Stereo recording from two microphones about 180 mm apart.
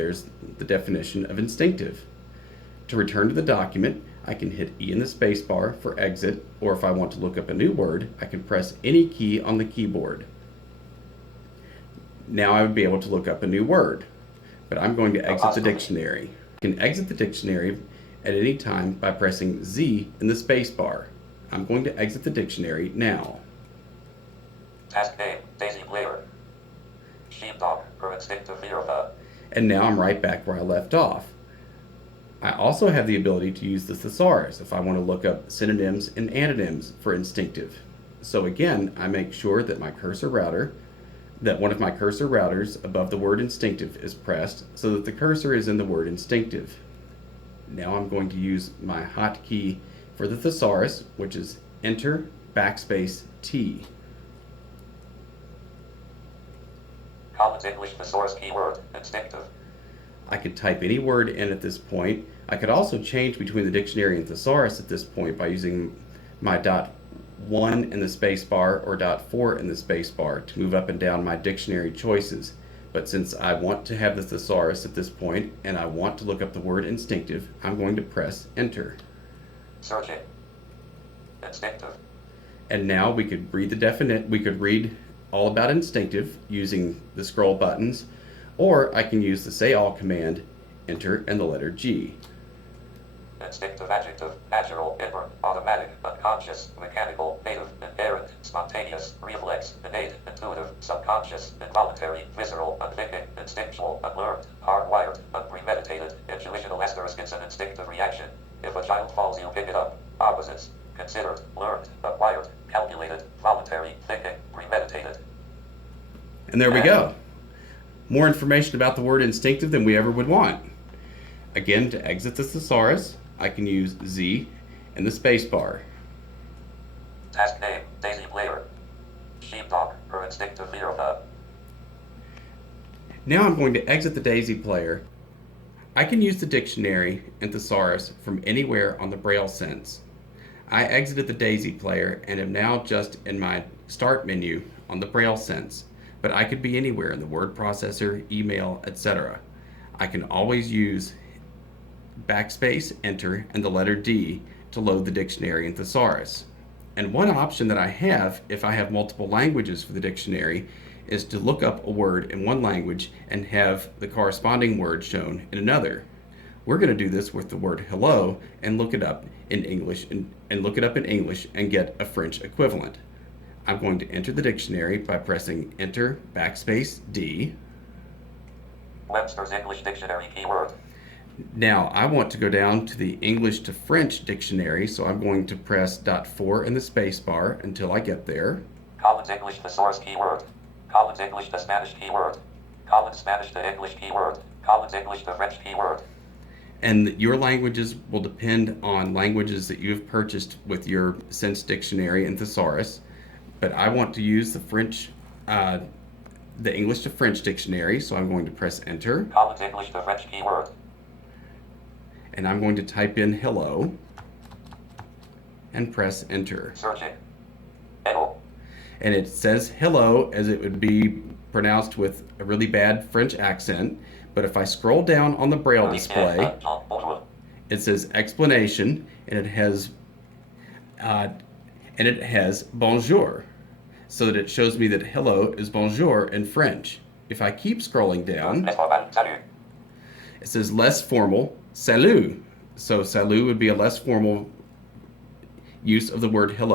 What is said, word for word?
There's the definition of instinctive. To return to the document, I can hit E in the spacebar for exit, or if I want to look up a new word, I can press any key on the keyboard. Now I would be able to look up a new word, but I'm going to exit the dictionary. I can exit the dictionary at any time by pressing Z in the spacebar. I'm going to exit the dictionary now. Task name, Daisy Blair. Sheepdog, her instinctive fear of her. And now I'm right back where I left off. I also have the ability to use the thesaurus if I want to look up synonyms and antonyms for instinctive. So again, I make sure that my cursor router, that one of my cursor routers above the word instinctive is pressed so that the cursor is in the word instinctive. Now I'm going to use my hotkey for the thesaurus, which is Enter backspace T. Common English thesaurus keyword, instinctive. I could type any word in at this point. I could also change between the dictionary and thesaurus at this point by using my dot one in the spacebar or dot four in the spacebar to move up and down my dictionary choices. But since I want to have the thesaurus at this point and I want to look up the word instinctive, I'm going to press enter. Searching. Instinctive. And now we could read the definite, we could read all about instinctive using the scroll buttons, or I can use the say all command, enter and the letter G. Instinctive adjective, natural, inborn, automatic, unconscious, mechanical, native, inherent, spontaneous, reflex, innate, intuitive, subconscious, involuntary, visceral, unthinking, instinctual, unlearned, hardwired, unpremeditated, intuitional. Asterisk, it's an instinctive reaction. If a child falls, you pick it up. Opposites, considered, learned, acquired, calculated, voluntary, thinking, premeditated. And there we go. More information about the word instinctive than we ever would want. Again, to exit the thesaurus, I can use Z and the spacebar. Task name, Daisy Blair. Sheepdog, her instinctive fear of her. Now I'm going to exit the Daisy player. I can use the dictionary and thesaurus from anywhere on the Braille Sense. I exited the Daisy player and am now just in my start menu on the Braille Sense, but I could be anywhere in the word processor, email, et cetera. I can always use backspace, enter, and the letter D to load the dictionary and thesaurus. And one option that I have, if I have multiple languages for the dictionary, is to look up a word in one language and have the corresponding word shown in another. We're going to do this with the word hello and look it up in English and, and look it up in English and get a French equivalent. I'm going to enter the dictionary by pressing enter backspace D. Webster's English Dictionary keyword. Now I want to go down to the English to French dictionary, so I'm going to press dot four in the space bar until I get there. Collins English thesaurus keyword. Collins English to Spanish keyword. Collins Spanish to English keyword. Collins English to French keyword. And your languages will depend on languages that you've purchased with your Sense dictionary and thesaurus. But I want to use the French, uh, the English to French dictionary, so I'm going to press enter. Collins English to French keyword. And I'm going to type in hello and press enter. Searching. Hello. And it says hello as it would be pronounced with a really bad French accent. But if I scroll down on the Braille display, it says explanation, and it has uh, and it has bonjour, so that it shows me that hello is bonjour in French. If I keep scrolling down, it says less formal, salut. So salut would be a less formal use of the word hello.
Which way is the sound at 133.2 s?
50° left (ahead or behind).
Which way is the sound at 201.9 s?
60° left (ahead or behind).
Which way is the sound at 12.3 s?
50° left (ahead or behind).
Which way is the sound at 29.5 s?
55° left (ahead or behind).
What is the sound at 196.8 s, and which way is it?
Speech, 60° left (ahead or behind).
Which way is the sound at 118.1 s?
50° left (ahead or behind).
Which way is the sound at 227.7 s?
60° left (ahead or behind).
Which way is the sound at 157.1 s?
60° left (ahead or behind).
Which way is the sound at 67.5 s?
50° left (ahead or behind).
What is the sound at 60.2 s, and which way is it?
Speech, 55° left (ahead or behind).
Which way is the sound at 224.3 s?
60° left (ahead or behind).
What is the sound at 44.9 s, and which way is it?
Speech, 50° left (ahead or behind).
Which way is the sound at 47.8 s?
55° left (ahead or behind).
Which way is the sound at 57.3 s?
10° left (ahead or behind).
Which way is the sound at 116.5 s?
50° left (ahead or behind).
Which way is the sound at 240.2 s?
60° left (ahead or behind).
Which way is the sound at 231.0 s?
60° left (ahead or behind).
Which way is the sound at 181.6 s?
60° left (ahead or behind).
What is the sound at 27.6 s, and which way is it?
Speech, 5° left (ahead or behind).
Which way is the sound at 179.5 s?
5° right (ahead or behind).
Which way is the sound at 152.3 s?
60° left (ahead or behind).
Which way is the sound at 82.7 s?
55° left (ahead or behind).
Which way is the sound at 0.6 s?
50° left (ahead or behind).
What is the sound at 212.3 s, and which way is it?
Speech, 60° left (ahead or behind).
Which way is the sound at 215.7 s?
60° left (ahead or behind).